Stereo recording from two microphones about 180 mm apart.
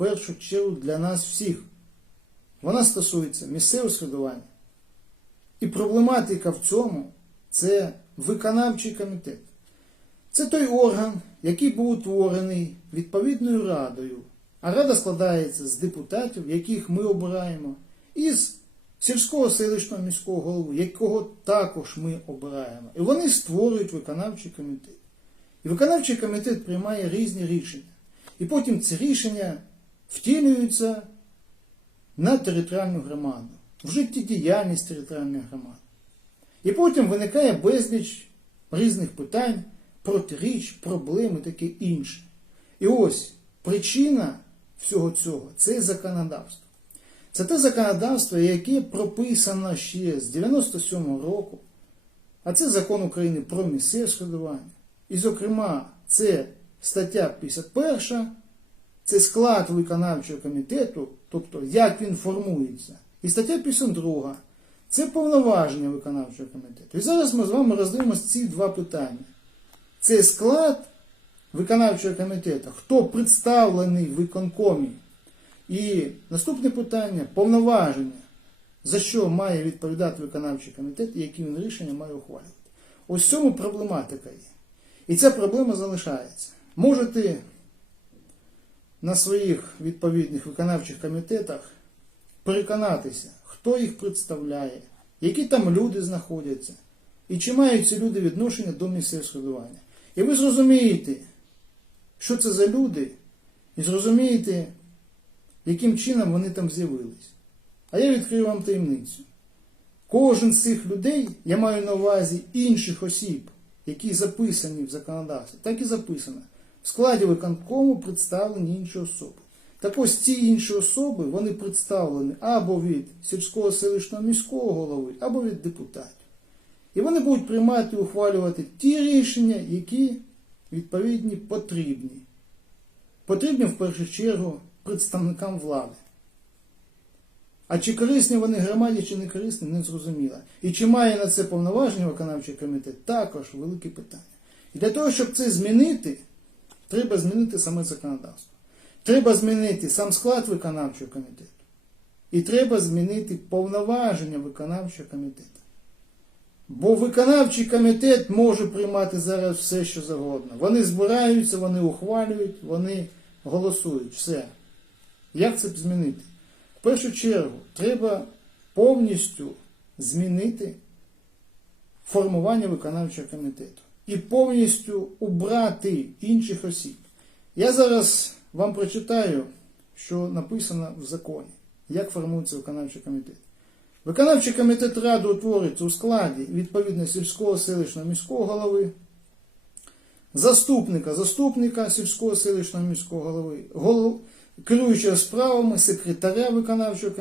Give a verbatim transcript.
в першу чергу для нас всіх. Вона стосується місцевого самоврядування. І проблематика в цьому – це виконавчий комітет. Це той орган, який був утворений відповідною радою. А рада складається з депутатів, яких ми обираємо, і з сільського, селищного, міського голови, якого також ми обираємо. І вони створюють виконавчий комітет. І виконавчий комітет приймає різні рішення. І потім ці рішення втілюються на територіальну громаду, в життєдіяльність територіальної громади. І потім виникає безліч різних питань, протиріч, проблем і таке інше. І ось причина всього цього – це законодавство. Це те законодавство, яке прописано ще з дев'яносто сьомого року, а це Закон України про місцеве самоврядування. І, зокрема, це стаття п'ятдесят перша, це склад виконавчого комітету, тобто як він формується. І стаття п'ятдесят друга – це повноваження виконавчого комітету. І зараз ми з вами роздивимося ці два питання. Це склад виконавчого комітету, хто представлений в виконкомі. І наступне питання – повноваження, за що має відповідати виконавчий комітет і які він рішення має ухвалювати. Ось в цьому проблематика є. І ця проблема залишається. Можете на своїх відповідних виконавчих комітетах переконатися, хто їх представляє, які там люди знаходяться, і чи мають ці люди відношення до місцевого самоврядування. І ви зрозумієте, що це за люди, і зрозумієте, яким чином вони там з'явились. А я відкрию вам таємницю. Кожен з цих людей, я маю на увазі інших осіб, які записані в законодавстві, так і записано. В складі виконкому представлені інші особи. Так ось ці інші особи, вони представлені або від сільського, селищного, міського голови, або від депутатів. І вони будуть приймати і ухвалювати ті рішення, які відповідні потрібні. Потрібні в першу чергу представникам влади. А чи корисні вони громаді, чи не корисні, не зрозуміло. І чи має на це повноваження виконавчий комітет, також велике питання. І для того, щоб це змінити, треба змінити саме законодавство. Треба змінити сам склад виконавчого комітету. І треба змінити повноваження виконавчого комітету. Бо виконавчий комітет може приймати зараз все, що завгодно. Вони збираються, вони ухвалюють, вони голосують. Все. Як це змінити? В першу чергу, треба повністю змінити формування виконавчого комітету. І повністю убрати інших осіб. Я зараз вам прочитаю, що написано в законі, як формується виконавчий комітет. Виконавчий комітет ради утворюється у складі відповідно сільського, селищного, міського голови, заступника, заступника сільського, селищного, міського голови, голов... керуючого справами, секретаря виконавчого комітету,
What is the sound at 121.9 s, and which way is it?
A man's voice, 5° right (ahead or behind).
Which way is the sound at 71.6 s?
5° right (ahead or behind).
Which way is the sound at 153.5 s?
5° right (ahead or behind).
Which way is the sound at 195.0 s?
5° right (ahead or behind).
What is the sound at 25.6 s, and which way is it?
Speech, 5° right (ahead or behind).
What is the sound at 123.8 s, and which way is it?
A man's voice, 10° right (ahead or behind).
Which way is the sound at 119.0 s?
10° right (ahead or behind).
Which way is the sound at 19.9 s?
10° right (ahead or behind).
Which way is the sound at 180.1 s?
5° right (ahead or behind).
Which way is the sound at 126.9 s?
5° right (ahead or behind).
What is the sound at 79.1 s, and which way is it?
Speech, 5° right (ahead or behind).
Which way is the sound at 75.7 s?
5° right (ahead or behind).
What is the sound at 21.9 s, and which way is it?
Speech, 5° right (ahead or behind).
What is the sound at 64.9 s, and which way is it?
Speech, centre (ahead or behind).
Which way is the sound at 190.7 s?
10° right (ahead or behind).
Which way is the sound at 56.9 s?
5° right (ahead or behind).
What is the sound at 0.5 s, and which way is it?
A woman's voice, centre (ahead or behind).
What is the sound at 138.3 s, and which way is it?
Speech, 5° right (ahead or behind).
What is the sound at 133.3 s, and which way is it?
Speech, 10° right (ahead or behind).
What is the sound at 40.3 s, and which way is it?
Speech, 10° right (ahead or behind).